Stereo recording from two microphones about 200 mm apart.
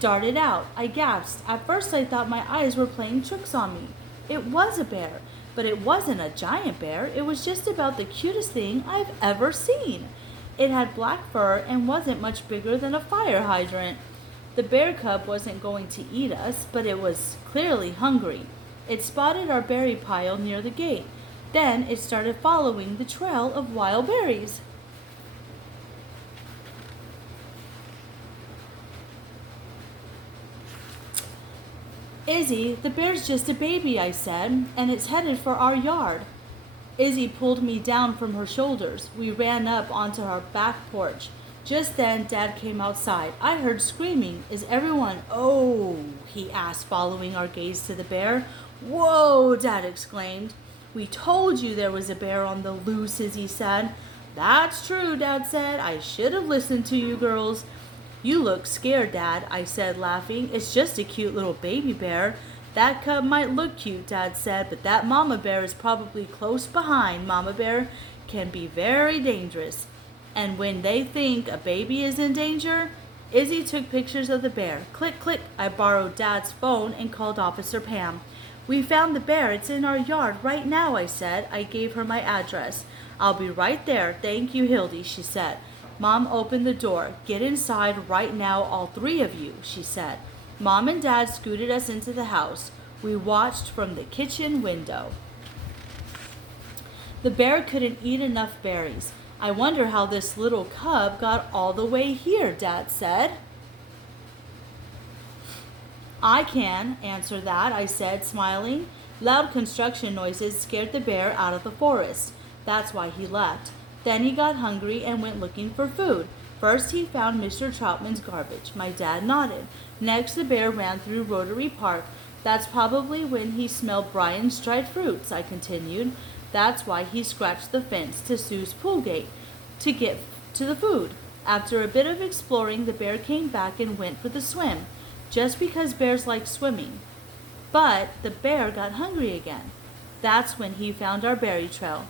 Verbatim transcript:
started out. I gasped. At first I thought my eyes were playing tricks on me. It was a bear, but it wasn't a giant bear. It was just about the cutest thing I've ever seen. It had black fur and wasn't much bigger than a fire hydrant. The bear cub wasn't going to eat us, but it was clearly hungry. It spotted our berry pile near the gate. Then it started following the trail of wild berries. Izzy, the bear's just a baby, I said, and it's headed for our yard. Izzy pulled me down from her shoulders. We ran up onto our back porch. Just then, Dad came outside. I heard screaming. Is everyone... Oh, he asked, following our gaze to the bear. Whoa, Dad exclaimed. We told you there was a bear on the loose, Izzy said. That's true, Dad said. I should have listened to you girls. You look scared, Dad, I said, laughing. It's just a cute little baby bear. That cub might look cute, Dad said, but that mama bear is probably close behind. Mama bear can be very dangerous. And when they think a baby is in danger, Izzy took pictures of the bear. Click, click. I borrowed Dad's phone and called Officer Pam. We found the bear. It's in our yard right now, I said. I gave her my address. I'll be right there. Thank you, Hildy, she said. Mom opened the door. Get inside right now, all three of you, she said. Mom and Dad scooted us into the house. We watched from the kitchen window. The bear couldn't eat enough berries. I wonder how this little cub got all the way here, Dad said. I can answer that, I said, smiling. Loud construction noises scared the bear out of the forest. That's why he left. Then he got hungry and went looking for food. First, he found Mister Troutman's garbage. My dad nodded. Next, the bear ran through Rotary Park. That's probably when he smelled Brian's dried fruits, I continued. That's why he scratched the fence to Sue's pool gate to get to the food. After a bit of exploring, the bear came back and went for the swim, just because bears like swimming. But the bear got hungry again. That's when he found our berry trail.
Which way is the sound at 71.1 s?
25° right (ahead or behind).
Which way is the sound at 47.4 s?
25° right (ahead or behind).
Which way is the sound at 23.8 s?
25° right (ahead or behind).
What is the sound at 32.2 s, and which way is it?
Speech, 25° right (ahead or behind).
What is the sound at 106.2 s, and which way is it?
A woman's voice, 25° right (ahead or behind).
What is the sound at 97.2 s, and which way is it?
A woman's voice, 25° right (ahead or behind).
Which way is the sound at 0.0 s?
25° right (ahead or behind).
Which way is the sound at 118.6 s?
25° right (ahead or behind).